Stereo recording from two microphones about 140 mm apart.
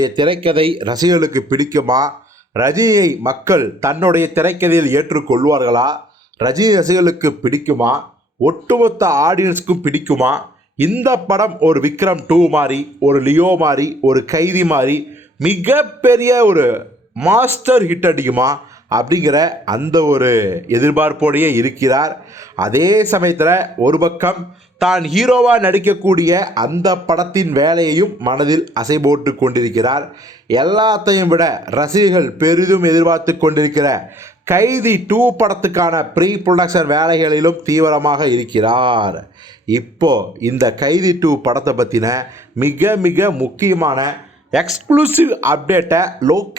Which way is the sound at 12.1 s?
5° right (ahead or behind).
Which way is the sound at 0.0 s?
35° right (ahead or behind).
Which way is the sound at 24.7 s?
5° right (ahead or behind).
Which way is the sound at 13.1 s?
15° right (ahead or behind).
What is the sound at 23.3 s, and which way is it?
A man's voice, 20° right (ahead or behind).